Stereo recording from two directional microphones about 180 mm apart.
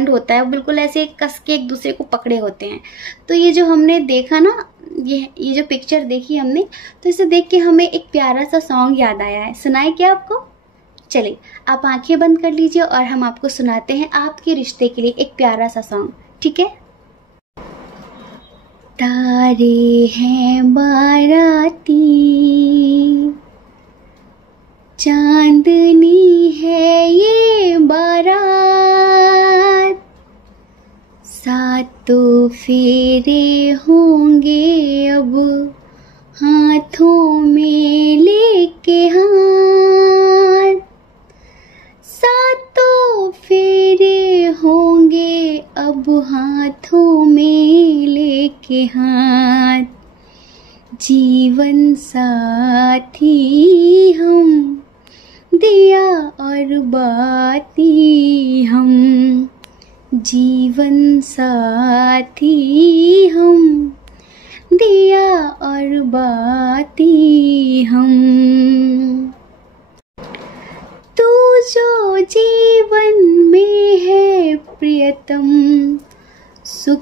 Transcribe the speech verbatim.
होता है, बिल्कुल ऐसे कस के एक दूसरे को पकड़े होते हैं। तो ये जो हमने देखा ना, ये ये जो पिक्चर देखी हमने, तो इसे देख के हमें एक प्यारा सा सॉन्ग याद आया है। सुनाए क्या आपको? चलिए आप आंखें बंद कर लीजिए और हम आपको सुनाते हैं आपके रिश्ते के लिए एक प्यारा सा सॉन्ग, ठीक है? तारे हैं बाराती, चांदनी है ये बारात, सातों फेरे होंगे अब हाथों में लेके हाथ, सातों फेरे होंगे अब हाथों में लेके हाथ, जीवन साथी हम, दिया और बाती हम, जीवन साथी हम, दिया और बाती हम। तू जो जीवन में है प्रियतम, सुख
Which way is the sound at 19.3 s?
55° right (ahead or behind).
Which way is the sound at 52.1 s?
55° right (ahead or behind).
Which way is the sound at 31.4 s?
55° right (ahead or behind).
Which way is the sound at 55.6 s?
55° right (ahead or behind).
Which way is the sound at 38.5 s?
55° right (ahead or behind).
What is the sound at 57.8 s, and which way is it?
Music, 55° right (ahead or behind).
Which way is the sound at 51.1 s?
55° right (ahead or behind).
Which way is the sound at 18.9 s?
60° right (ahead or behind).